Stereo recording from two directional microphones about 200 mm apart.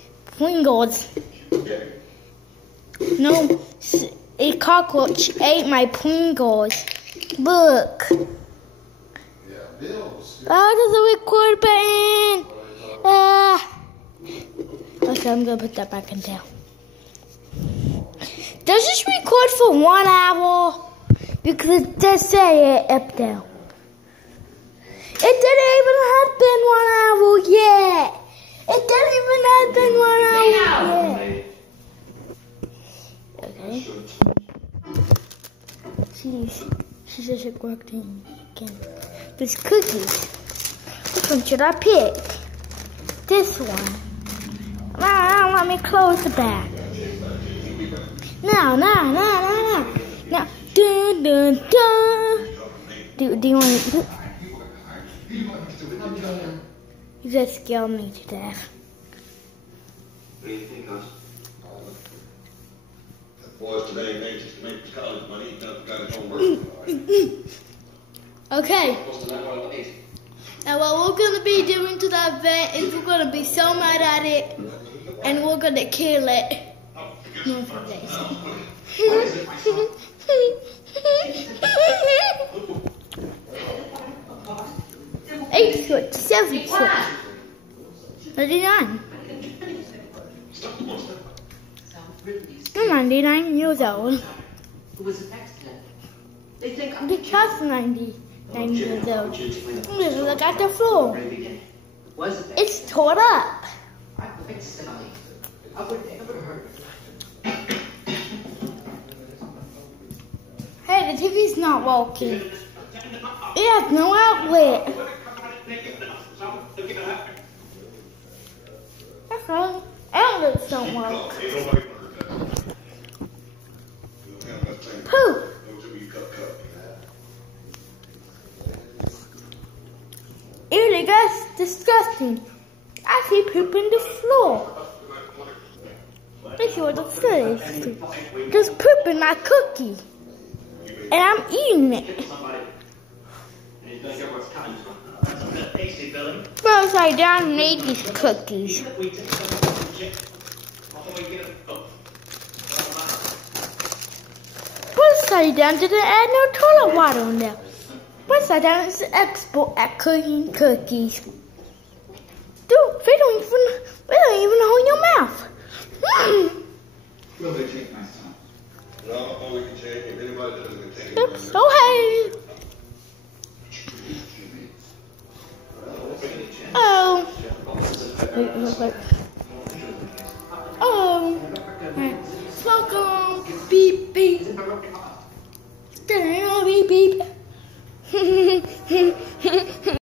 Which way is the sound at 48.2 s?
15° left (ahead or behind).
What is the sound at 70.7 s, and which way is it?
A woman's voice, 40° left (ahead or behind).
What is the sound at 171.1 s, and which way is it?
Speech, 5° left (ahead or behind).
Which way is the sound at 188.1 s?
10° left (ahead or behind).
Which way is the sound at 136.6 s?
5° left (ahead or behind).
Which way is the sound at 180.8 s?
25° left (ahead or behind).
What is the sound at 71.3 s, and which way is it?
Speech, 40° left (ahead or behind).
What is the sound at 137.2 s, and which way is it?
Speech, 10° left (ahead or behind).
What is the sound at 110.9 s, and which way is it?
A child's voice, 10° left (ahead or behind).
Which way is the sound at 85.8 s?
15° left (ahead or behind).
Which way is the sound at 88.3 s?
40° left (ahead or behind).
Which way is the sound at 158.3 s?
15° left (ahead or behind).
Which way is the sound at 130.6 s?
15° left (ahead or behind).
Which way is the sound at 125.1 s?
10° left (ahead or behind).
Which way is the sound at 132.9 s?
15° left (ahead or behind).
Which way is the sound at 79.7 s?
20° left (ahead or behind).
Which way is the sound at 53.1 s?
20° left (ahead or behind).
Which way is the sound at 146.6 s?
Centre (ahead or behind).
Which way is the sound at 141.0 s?
5° left (ahead or behind).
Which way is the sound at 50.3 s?
15° left (ahead or behind).